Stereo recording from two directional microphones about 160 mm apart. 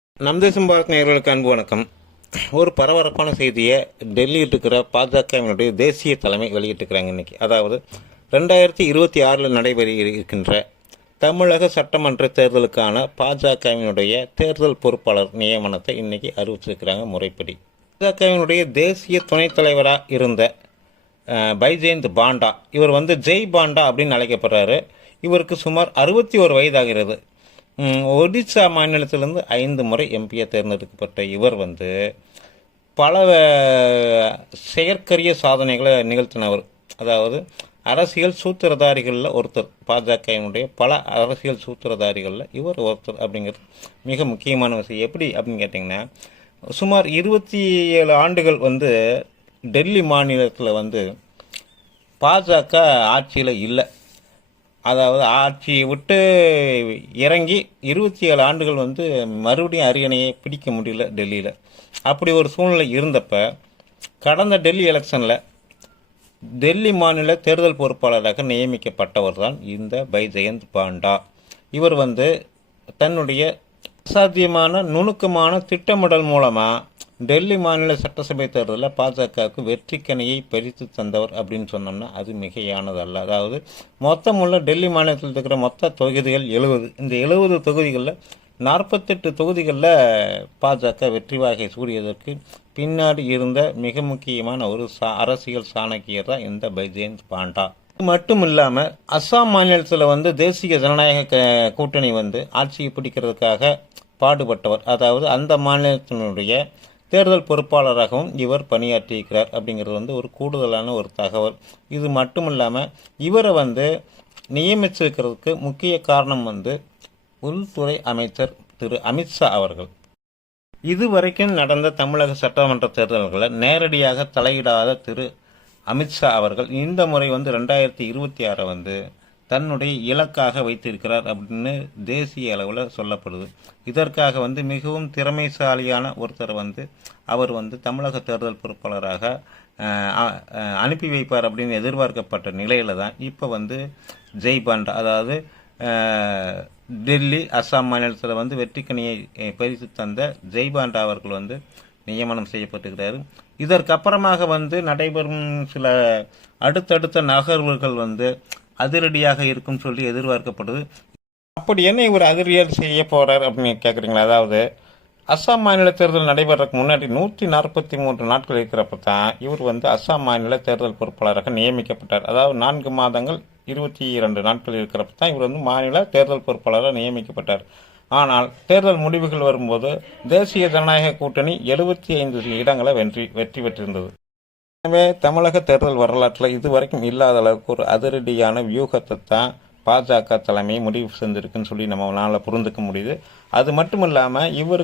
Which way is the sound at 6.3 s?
40° left (ahead or behind).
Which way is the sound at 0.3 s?
65° left (ahead or behind).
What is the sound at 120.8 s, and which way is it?
A man's voice, 15° left (ahead or behind).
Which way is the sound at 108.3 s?
30° left (ahead or behind).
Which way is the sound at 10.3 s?
55° left (ahead or behind).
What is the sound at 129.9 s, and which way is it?
A man's voice, 30° left (ahead or behind).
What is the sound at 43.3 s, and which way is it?
Speech, 40° left (ahead or behind).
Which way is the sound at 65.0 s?
40° left (ahead or behind).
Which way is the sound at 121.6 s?
50° left (ahead or behind).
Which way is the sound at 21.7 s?
50° left (ahead or behind).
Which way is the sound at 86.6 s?
40° left (ahead or behind).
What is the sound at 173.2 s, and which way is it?
A man's voice, 35° left (ahead or behind).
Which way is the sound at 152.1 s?
20° left (ahead or behind).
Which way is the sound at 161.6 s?
55° left (ahead or behind).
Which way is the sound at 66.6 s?
40° left (ahead or behind).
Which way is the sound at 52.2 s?
35° left (ahead or behind).